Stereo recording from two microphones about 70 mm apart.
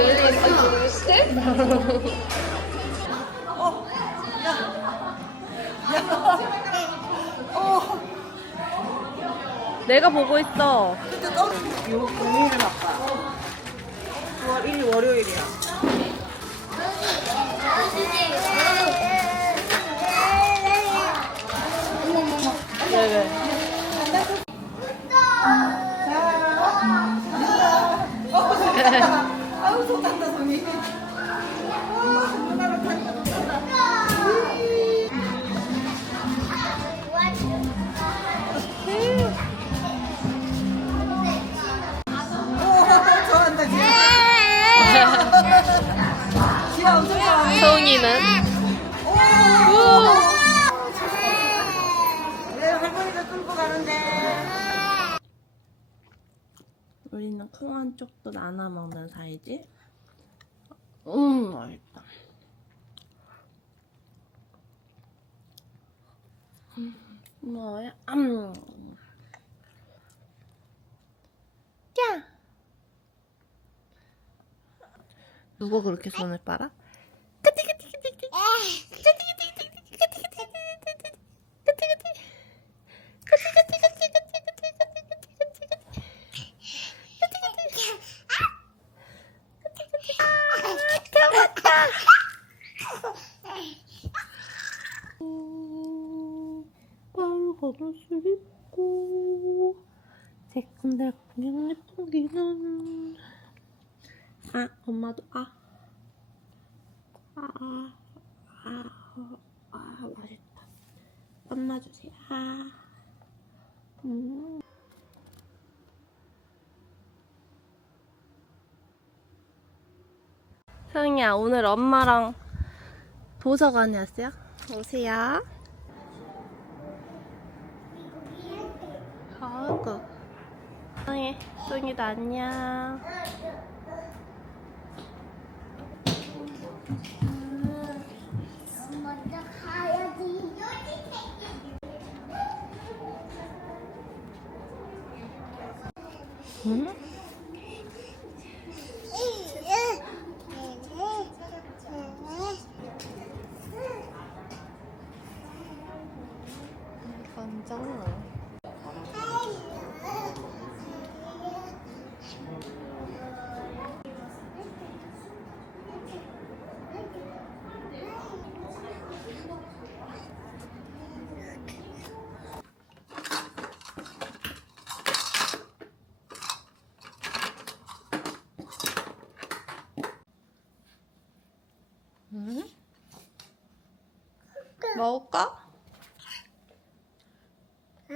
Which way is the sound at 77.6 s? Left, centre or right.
Left.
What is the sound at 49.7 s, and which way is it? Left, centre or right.
Children playing, centre.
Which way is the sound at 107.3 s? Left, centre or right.
Left.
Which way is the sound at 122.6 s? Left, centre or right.
Centre.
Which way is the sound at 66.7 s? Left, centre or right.
Left.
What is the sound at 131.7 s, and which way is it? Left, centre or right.
A woman's voice, centre.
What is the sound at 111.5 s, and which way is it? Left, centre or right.
A woman's voice, left.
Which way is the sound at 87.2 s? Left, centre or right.
Left.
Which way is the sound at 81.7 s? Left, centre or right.
Left.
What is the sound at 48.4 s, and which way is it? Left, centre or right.
Music, left.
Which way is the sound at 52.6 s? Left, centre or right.
Left.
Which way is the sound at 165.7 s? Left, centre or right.
Centre.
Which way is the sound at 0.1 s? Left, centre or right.
Left.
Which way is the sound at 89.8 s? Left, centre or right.
Left.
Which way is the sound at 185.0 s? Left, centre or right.
Centre.